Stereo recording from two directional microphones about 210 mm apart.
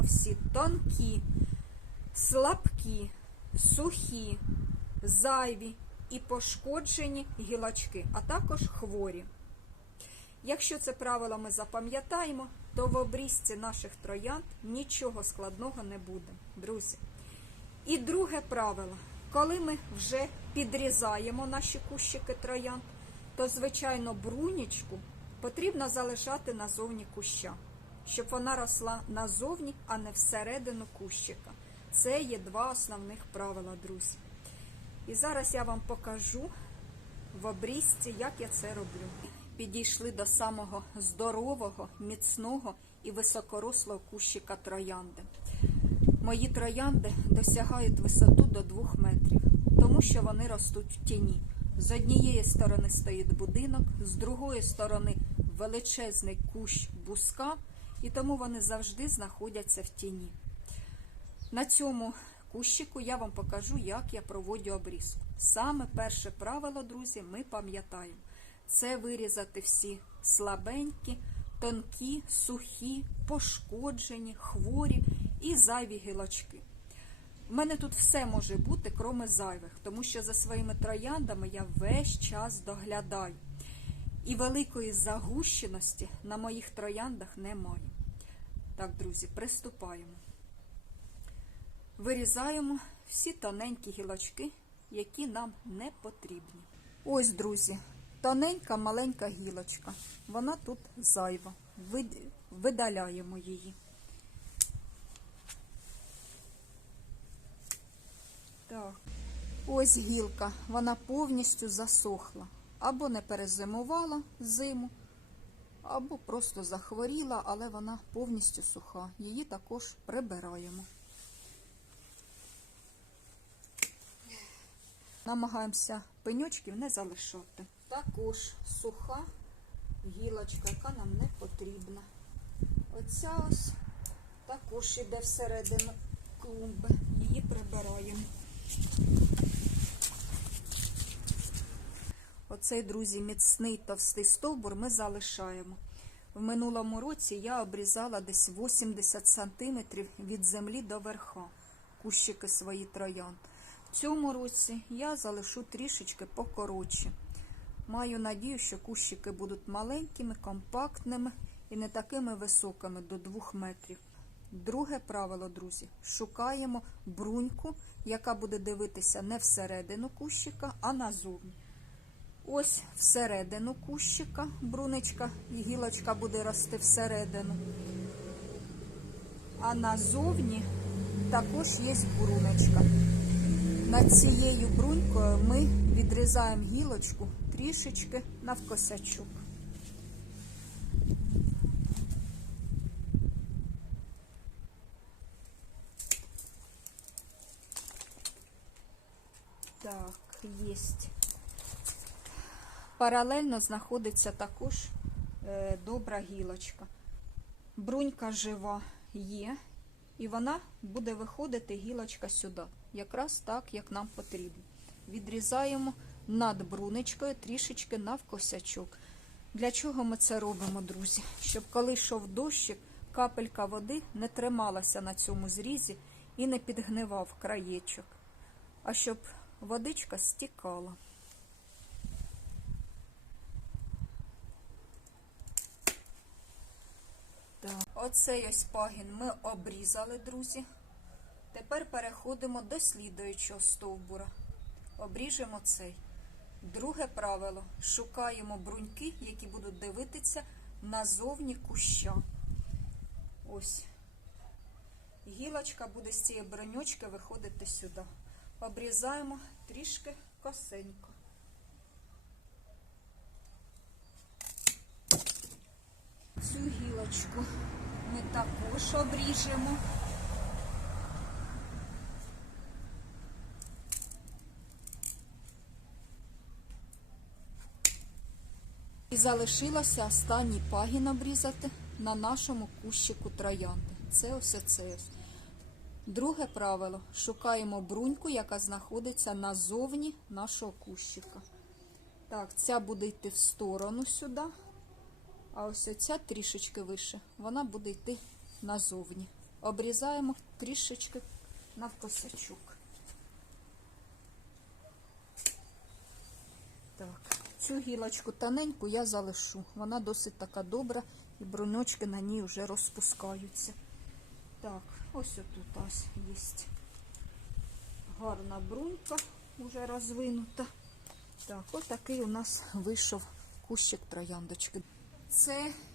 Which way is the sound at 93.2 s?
10° left (ahead or behind).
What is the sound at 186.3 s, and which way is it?
A woman's voice, 15° left (ahead or behind).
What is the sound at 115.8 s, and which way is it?
A woman's voice, 15° left (ahead or behind).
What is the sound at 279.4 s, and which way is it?
A woman's voice, 20° left (ahead or behind).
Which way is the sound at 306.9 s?
10° left (ahead or behind).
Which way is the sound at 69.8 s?
10° left (ahead or behind).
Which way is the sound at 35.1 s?
10° left (ahead or behind).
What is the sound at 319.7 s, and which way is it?
Speech, 10° left (ahead or behind).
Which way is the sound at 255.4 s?
10° left (ahead or behind).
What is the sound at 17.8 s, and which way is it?
Speech, 10° left (ahead or behind).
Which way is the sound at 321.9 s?
10° left (ahead or behind).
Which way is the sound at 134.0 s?
20° right (ahead or behind).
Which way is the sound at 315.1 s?
10° left (ahead or behind).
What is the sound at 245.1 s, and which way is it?
A woman's voice, 10° left (ahead or behind).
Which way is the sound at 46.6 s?
10° left (ahead or behind).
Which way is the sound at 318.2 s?
Centre (ahead or behind).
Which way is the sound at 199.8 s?
15° right (ahead or behind).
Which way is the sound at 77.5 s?
10° left (ahead or behind).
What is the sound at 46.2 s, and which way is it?
A woman's voice, 10° left (ahead or behind).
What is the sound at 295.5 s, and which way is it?
A woman's voice, 20° left (ahead or behind).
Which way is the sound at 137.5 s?
30° right (ahead or behind).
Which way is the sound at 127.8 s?
20° right (ahead or behind).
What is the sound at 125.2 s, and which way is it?
A woman's voice, 15° left (ahead or behind).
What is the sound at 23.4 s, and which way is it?
A woman's voice, 10° left (ahead or behind).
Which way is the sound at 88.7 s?
10° left (ahead or behind).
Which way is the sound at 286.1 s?
20° left (ahead or behind).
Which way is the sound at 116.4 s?
15° left (ahead or behind).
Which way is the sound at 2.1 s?
10° left (ahead or behind).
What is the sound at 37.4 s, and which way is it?
A woman's voice, 10° left (ahead or behind).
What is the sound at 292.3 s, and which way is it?
A woman's voice, 20° left (ahead or behind).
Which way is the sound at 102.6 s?
10° left (ahead or behind).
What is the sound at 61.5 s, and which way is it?
A woman's voice, 10° left (ahead or behind).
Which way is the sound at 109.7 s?
15° left (ahead or behind).